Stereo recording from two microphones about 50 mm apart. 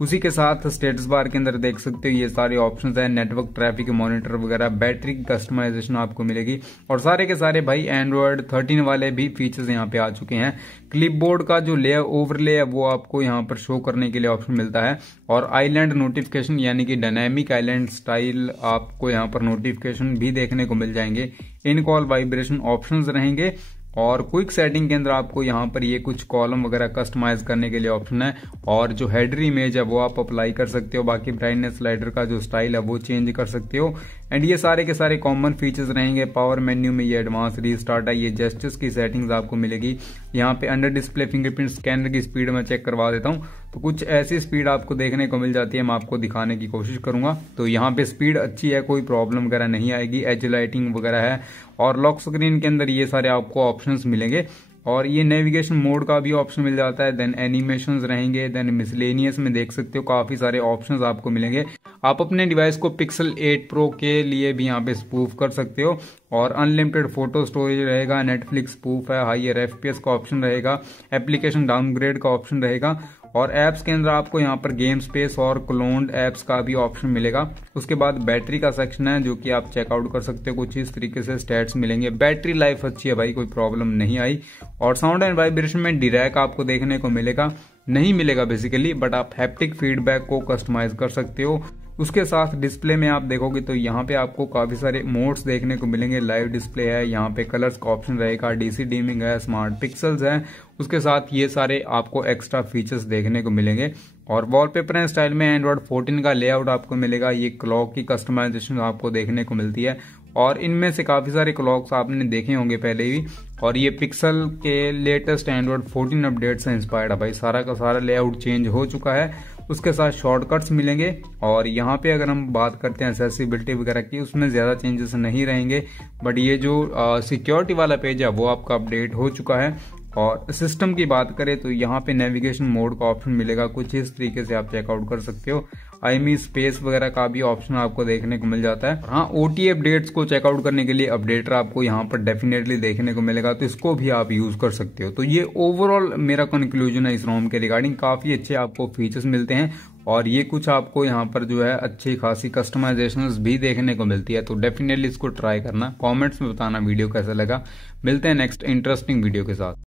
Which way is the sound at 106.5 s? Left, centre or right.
Left.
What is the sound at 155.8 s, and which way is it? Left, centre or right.
Speech, left.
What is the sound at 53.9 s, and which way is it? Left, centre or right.
A man's voice, left.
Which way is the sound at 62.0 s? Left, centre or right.
Centre.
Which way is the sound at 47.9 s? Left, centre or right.
Left.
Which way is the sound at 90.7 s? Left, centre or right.
Left.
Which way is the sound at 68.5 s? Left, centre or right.
Left.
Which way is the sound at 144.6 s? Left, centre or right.
Left.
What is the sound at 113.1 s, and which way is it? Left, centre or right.
Speech, centre.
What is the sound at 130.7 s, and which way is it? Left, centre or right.
Speech, left.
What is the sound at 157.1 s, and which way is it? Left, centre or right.
A man's voice, left.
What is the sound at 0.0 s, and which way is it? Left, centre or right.
Speech, left.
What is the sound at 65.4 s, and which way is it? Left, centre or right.
A man's voice, left.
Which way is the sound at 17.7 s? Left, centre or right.
Left.